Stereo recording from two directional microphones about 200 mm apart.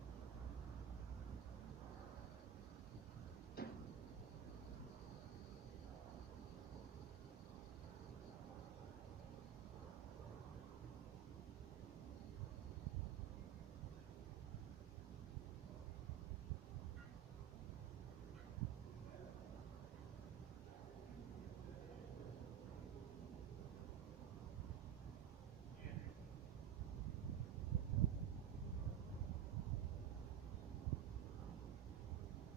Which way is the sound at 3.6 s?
50° left (ahead or behind).